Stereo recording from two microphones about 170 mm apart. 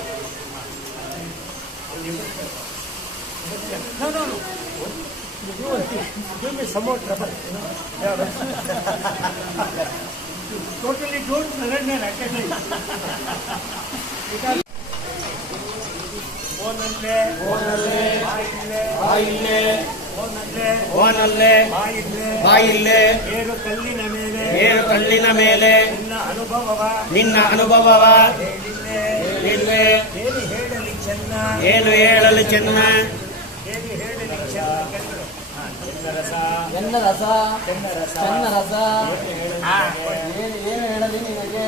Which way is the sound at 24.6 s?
85° left.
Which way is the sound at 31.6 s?
85° left.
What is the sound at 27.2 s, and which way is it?
A man's voice, 75° left (ahead or behind).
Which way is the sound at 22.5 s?
90° left.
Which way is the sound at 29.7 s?
70° left (ahead or behind).